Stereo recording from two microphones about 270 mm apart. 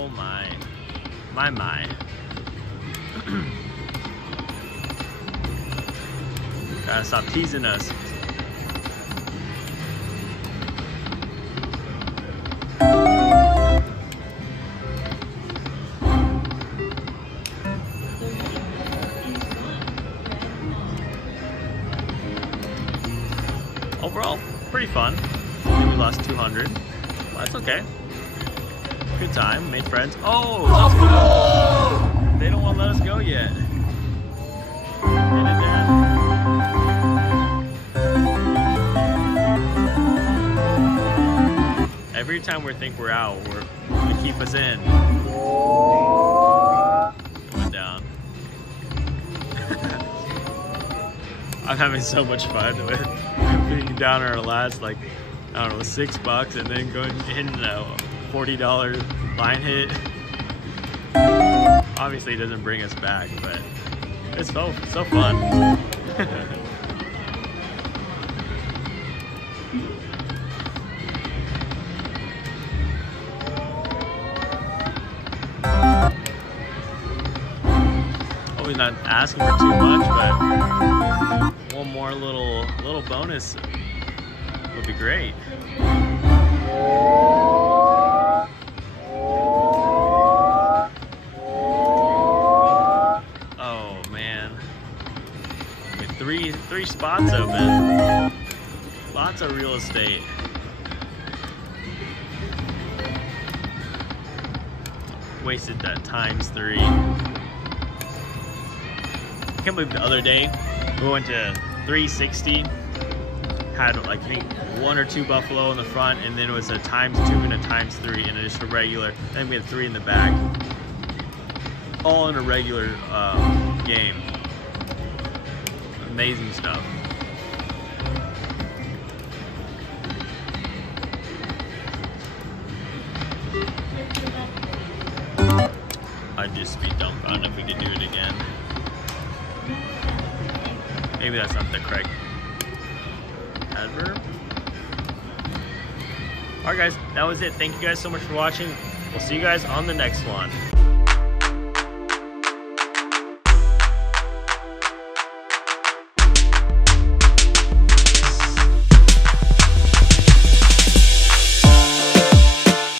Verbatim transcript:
Oh my. My my. Gotta stop teasing us. Overall, pretty fun. I think we lost two hundred. Well, that's okay. Good time, made friends. Oh, oh, they don't want to let us go yet. Get it, Darren. Every time we think we're out, we're, they keep us in. It went down. I'm having so much fun with being down our last, like, I don't know, six bucks and then going in a forty dollar line hit. Obviously it doesn't bring us back, but it's so, so fun. Always not asking for too much, but one more little little bonus would be great. Oh man, with three three spots open, lots of real estate. Wasted that times three. I can't believe the other day we went to three sixty, had like I think one or two buffalo in the front, and then it was a times two and a times three, and just a regular. Then we had three in the back, all in a regular um, game. Amazing stuff. I'd just be dumbfounded if we could do it again. Maybe that's not the correct adverb. Alright guys, that was it. Thank you guys so much for watching. We'll see you guys on the next one.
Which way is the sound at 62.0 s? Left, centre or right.
Centre.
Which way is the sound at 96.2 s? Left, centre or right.
Centre.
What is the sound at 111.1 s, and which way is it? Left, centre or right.
Speech, centre.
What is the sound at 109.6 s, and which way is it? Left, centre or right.
Speech, centre.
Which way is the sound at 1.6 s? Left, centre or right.
Centre.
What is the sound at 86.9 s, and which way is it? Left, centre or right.
Siren, centre.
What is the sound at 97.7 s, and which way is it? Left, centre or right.
Music, centre.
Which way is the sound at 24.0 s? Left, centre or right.
Centre.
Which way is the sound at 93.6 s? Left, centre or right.
Centre.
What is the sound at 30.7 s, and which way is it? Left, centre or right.
Speech, centre.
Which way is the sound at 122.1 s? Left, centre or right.
Centre.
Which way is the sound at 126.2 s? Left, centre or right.
Centre.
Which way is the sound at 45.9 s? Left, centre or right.
Centre.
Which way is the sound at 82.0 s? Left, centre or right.
Centre.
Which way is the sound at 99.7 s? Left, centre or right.
Centre.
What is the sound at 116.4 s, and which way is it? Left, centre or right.
Speech, centre.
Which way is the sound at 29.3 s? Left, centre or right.
Centre.